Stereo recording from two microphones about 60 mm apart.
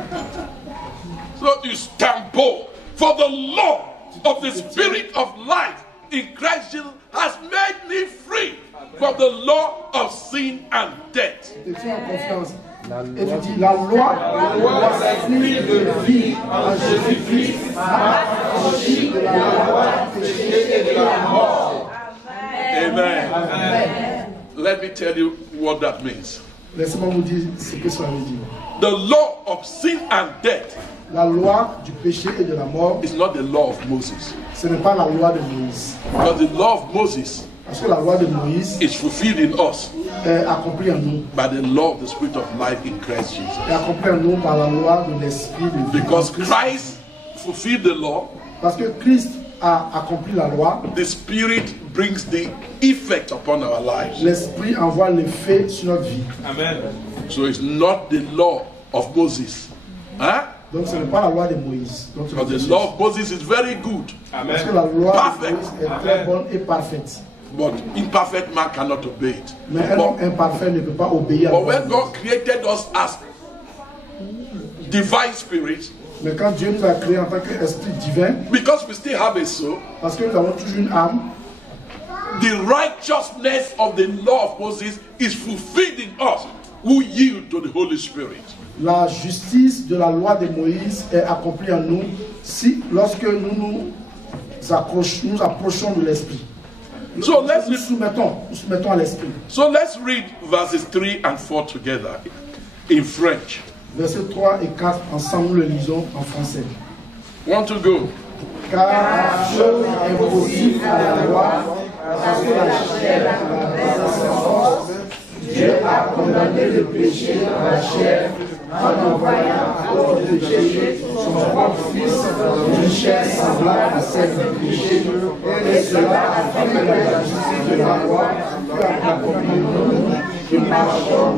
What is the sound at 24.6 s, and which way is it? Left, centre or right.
A man's voice, centre.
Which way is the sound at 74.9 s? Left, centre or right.
Centre.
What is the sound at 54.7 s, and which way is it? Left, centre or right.
A man's voice, centre.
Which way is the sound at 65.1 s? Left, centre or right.
Centre.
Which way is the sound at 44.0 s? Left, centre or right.
Centre.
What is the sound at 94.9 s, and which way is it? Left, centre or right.
A man's voice, centre.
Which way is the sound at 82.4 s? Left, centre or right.
Centre.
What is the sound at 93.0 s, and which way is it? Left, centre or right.
A man's voice, centre.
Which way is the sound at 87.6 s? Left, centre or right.
Centre.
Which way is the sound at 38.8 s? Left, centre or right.
Centre.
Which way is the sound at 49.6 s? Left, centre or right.
Centre.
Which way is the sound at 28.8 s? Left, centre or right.
Centre.